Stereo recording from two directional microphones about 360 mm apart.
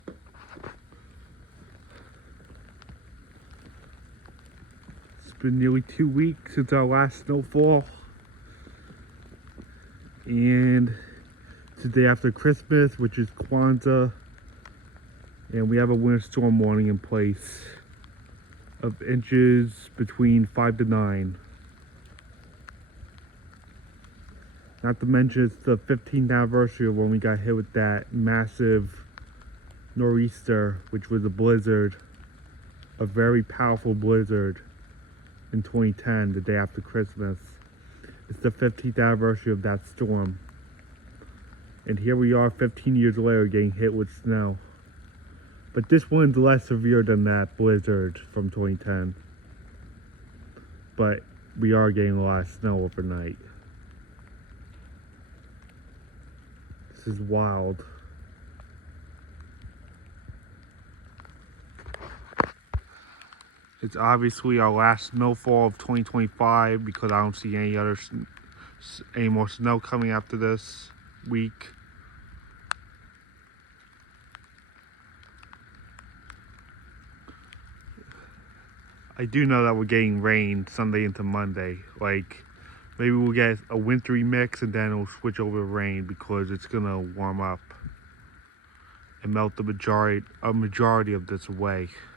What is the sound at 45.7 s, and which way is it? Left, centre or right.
Speech, right.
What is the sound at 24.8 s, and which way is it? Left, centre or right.
Speech, right.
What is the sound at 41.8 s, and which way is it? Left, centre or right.
Speech, right.